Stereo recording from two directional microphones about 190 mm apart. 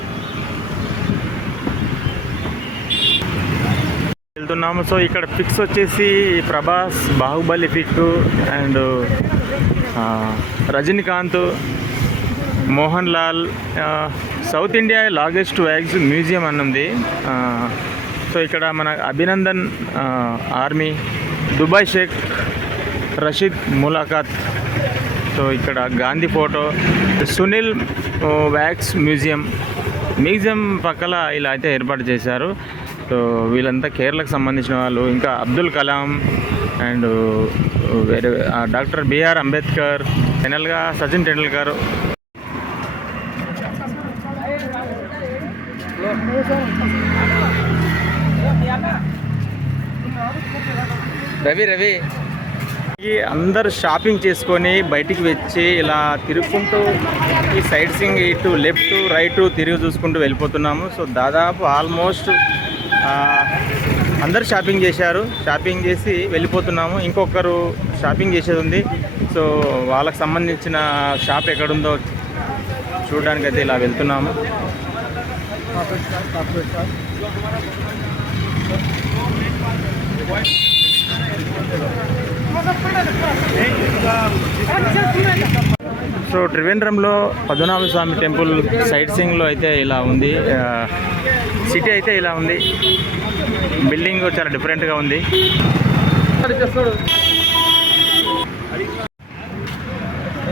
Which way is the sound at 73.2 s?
5° left (ahead or behind).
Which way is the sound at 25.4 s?
5° left (ahead or behind).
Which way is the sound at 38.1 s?
5° left (ahead or behind).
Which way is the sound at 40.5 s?
10° left (ahead or behind).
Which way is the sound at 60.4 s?
Centre (ahead or behind).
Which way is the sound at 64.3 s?
5° left (ahead or behind).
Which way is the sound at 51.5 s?
25° left (ahead or behind).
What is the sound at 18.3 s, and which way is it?
Speech, 10° left (ahead or behind).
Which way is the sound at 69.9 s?
5° left (ahead or behind).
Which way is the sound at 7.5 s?
10° left (ahead or behind).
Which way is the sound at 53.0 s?
5° left (ahead or behind).